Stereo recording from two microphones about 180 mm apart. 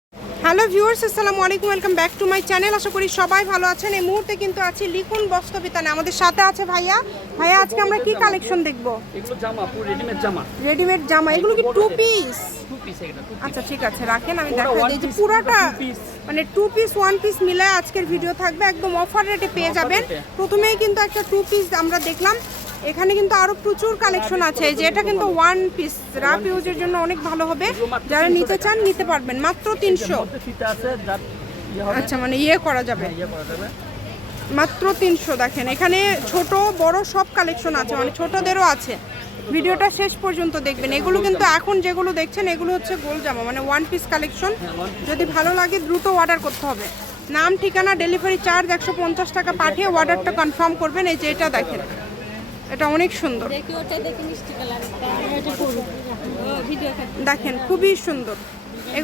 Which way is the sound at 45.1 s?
20° left (ahead or behind).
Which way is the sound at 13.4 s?
10° right (ahead or behind).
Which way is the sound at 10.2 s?
10° right (ahead or behind).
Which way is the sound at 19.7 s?
5° left (ahead or behind).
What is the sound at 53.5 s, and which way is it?
Speech, 30° left (ahead or behind).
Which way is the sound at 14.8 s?
20° right (ahead or behind).